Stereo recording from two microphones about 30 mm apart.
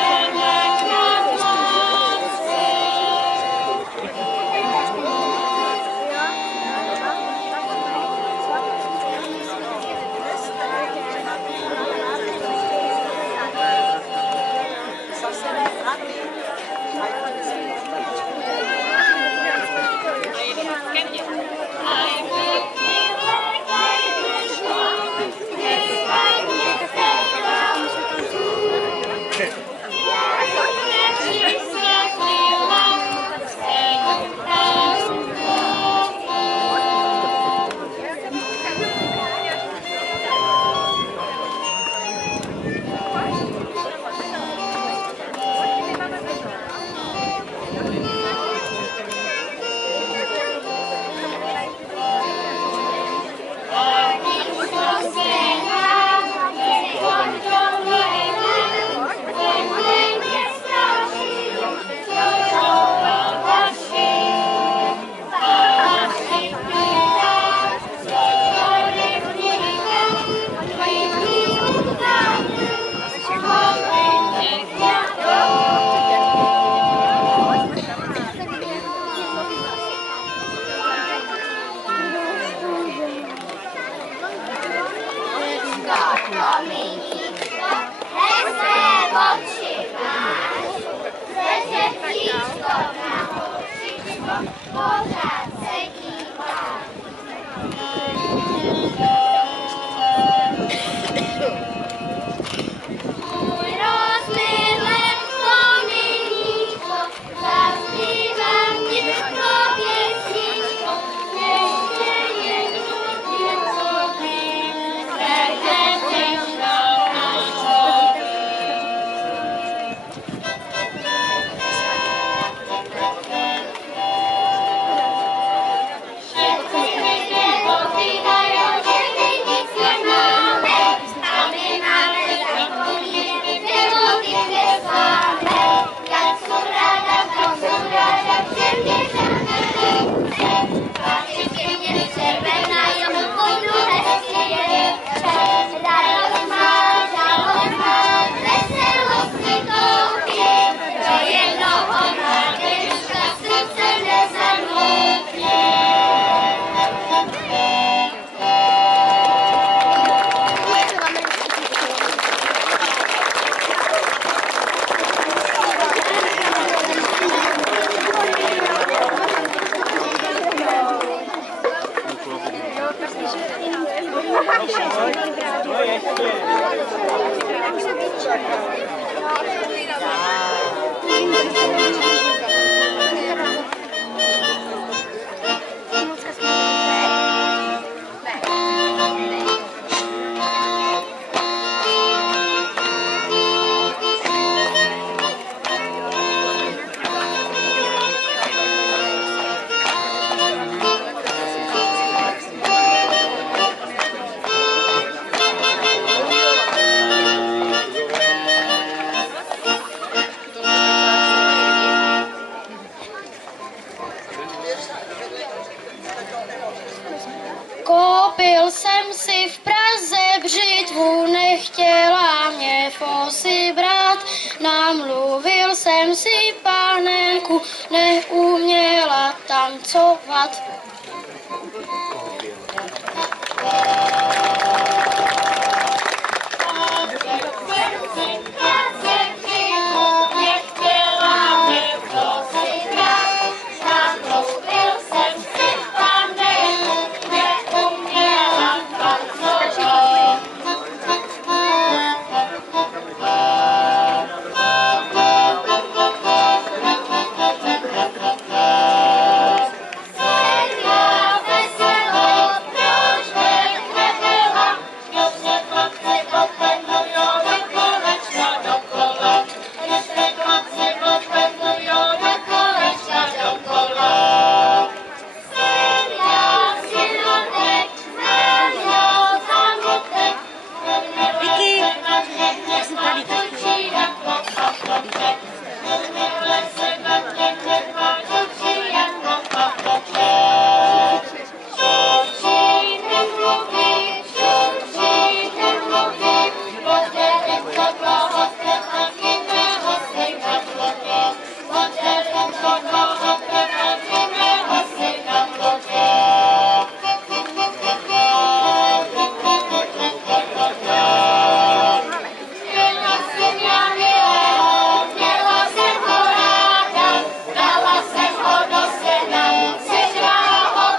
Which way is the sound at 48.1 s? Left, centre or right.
Left.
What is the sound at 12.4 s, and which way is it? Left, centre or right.
Run, left.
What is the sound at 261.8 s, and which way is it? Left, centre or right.
Music, left.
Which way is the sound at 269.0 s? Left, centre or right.
Left.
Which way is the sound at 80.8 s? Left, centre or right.
Left.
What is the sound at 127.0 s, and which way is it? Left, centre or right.
Music, left.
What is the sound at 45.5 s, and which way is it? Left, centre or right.
Music, left.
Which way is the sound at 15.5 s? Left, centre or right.
Left.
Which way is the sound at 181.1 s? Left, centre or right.
Left.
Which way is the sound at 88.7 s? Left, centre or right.
Centre.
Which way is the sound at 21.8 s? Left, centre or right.
Left.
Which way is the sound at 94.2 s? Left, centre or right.
Centre.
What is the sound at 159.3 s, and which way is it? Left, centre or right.
Music, left.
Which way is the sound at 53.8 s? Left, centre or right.
Left.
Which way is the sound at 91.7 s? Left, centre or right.
Centre.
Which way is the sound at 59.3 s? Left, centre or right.
Left.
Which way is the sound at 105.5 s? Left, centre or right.
Centre.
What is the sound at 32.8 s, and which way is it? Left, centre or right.
Music, left.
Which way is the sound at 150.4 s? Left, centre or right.
Left.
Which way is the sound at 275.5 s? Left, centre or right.
Left.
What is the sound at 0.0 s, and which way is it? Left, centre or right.
Choir, left.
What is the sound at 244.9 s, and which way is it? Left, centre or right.
Music, left.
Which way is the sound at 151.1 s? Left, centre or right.
Centre.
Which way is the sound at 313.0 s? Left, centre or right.
Left.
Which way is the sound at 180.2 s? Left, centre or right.
Left.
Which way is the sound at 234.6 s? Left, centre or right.
Left.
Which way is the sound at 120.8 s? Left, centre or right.
Left.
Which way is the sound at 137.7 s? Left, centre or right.
Left.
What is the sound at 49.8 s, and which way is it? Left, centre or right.
Music, left.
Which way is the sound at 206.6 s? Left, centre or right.
Left.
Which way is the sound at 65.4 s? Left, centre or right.
Left.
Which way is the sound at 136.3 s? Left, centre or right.
Left.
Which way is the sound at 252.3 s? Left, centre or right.
Left.